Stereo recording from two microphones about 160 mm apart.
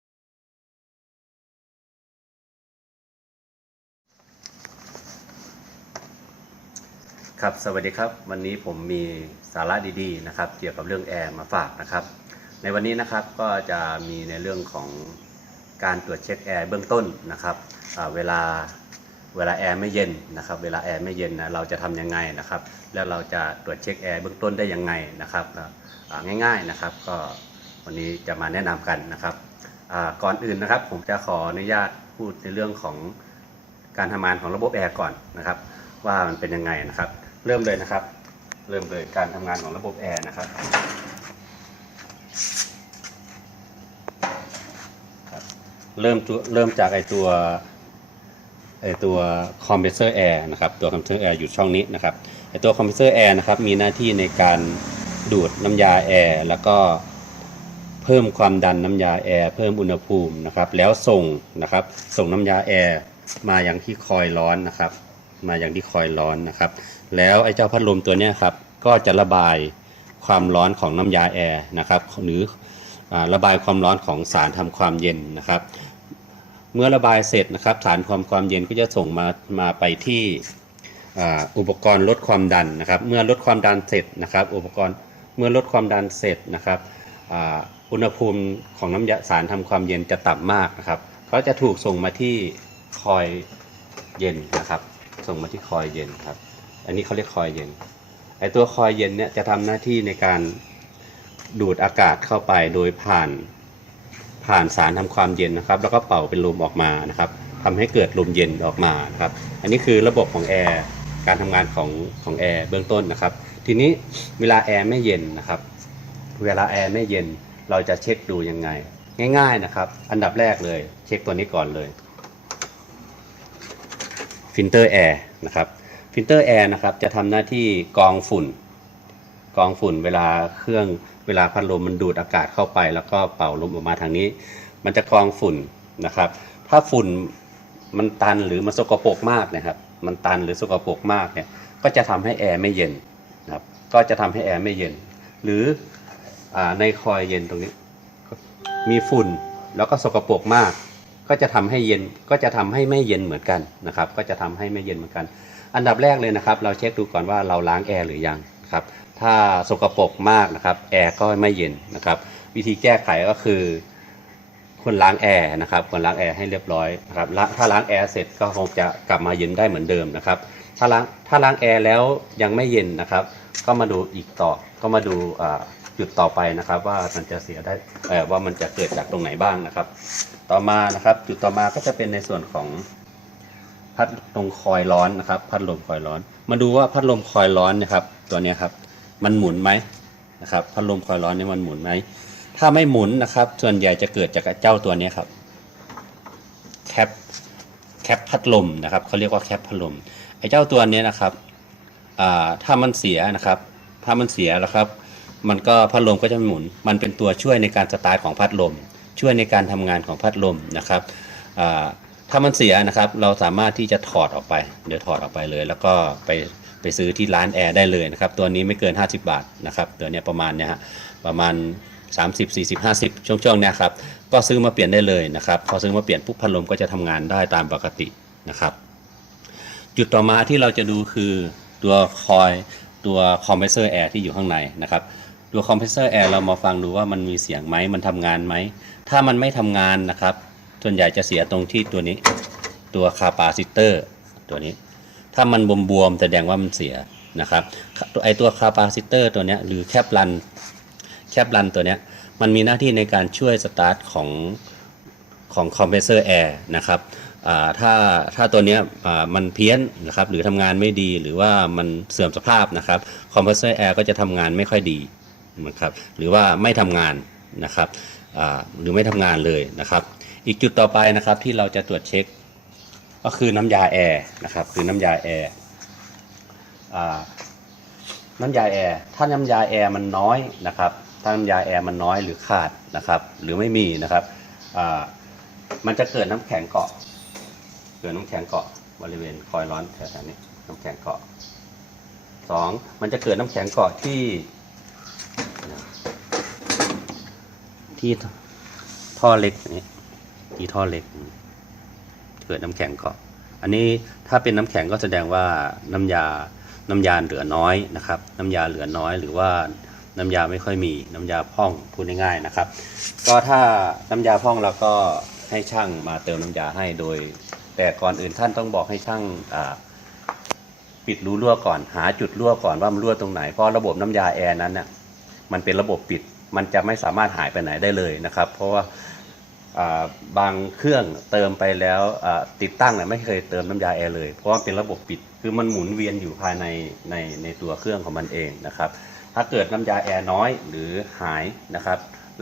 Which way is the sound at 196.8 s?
45° right (ahead or behind).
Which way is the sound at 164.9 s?
35° right (ahead or behind).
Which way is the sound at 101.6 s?
40° right (ahead or behind).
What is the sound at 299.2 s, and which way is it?
Speech, 15° right (ahead or behind).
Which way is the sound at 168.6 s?
20° right (ahead or behind).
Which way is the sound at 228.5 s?
50° right (ahead or behind).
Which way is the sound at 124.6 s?
60° right (ahead or behind).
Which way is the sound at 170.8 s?
5° right (ahead or behind).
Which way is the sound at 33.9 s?
15° right (ahead or behind).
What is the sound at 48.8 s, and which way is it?
Speech, 25° right (ahead or behind).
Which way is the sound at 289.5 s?
20° right (ahead or behind).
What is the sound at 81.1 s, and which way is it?
Speech, 65° right (ahead or behind).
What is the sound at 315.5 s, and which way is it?
Speech, 40° right (ahead or behind).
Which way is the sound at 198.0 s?
40° right (ahead or behind).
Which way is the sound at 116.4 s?
25° right (ahead or behind).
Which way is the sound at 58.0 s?
45° right (ahead or behind).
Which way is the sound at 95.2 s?
35° right (ahead or behind).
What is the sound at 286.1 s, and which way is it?
Speech, 15° right (ahead or behind).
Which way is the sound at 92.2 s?
45° right (ahead or behind).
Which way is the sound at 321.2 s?
10° right (ahead or behind).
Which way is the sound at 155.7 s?
30° right (ahead or behind).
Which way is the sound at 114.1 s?
45° right (ahead or behind).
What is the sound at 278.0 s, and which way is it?
Speech, 15° right (ahead or behind).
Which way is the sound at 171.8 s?
35° right (ahead or behind).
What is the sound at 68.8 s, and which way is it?
Speech, 45° right (ahead or behind).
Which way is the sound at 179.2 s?
30° right (ahead or behind).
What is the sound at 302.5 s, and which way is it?
Speech, 10° right (ahead or behind).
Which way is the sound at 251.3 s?
45° right (ahead or behind).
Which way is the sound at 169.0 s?
35° right (ahead or behind).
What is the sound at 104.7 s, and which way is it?
A man's voice, 45° right (ahead or behind).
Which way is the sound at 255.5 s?
50° right (ahead or behind).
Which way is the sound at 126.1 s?
50° right (ahead or behind).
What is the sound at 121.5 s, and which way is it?
Speech, 25° right (ahead or behind).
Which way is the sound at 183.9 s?
20° right (ahead or behind).